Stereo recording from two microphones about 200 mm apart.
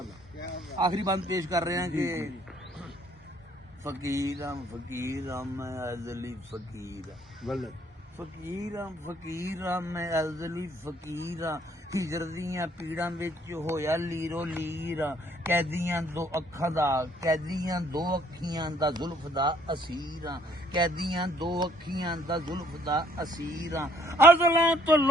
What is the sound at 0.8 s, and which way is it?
A man's voice, 20° right (ahead or behind).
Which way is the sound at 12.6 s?
10° right (ahead or behind).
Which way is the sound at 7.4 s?
Centre (ahead or behind).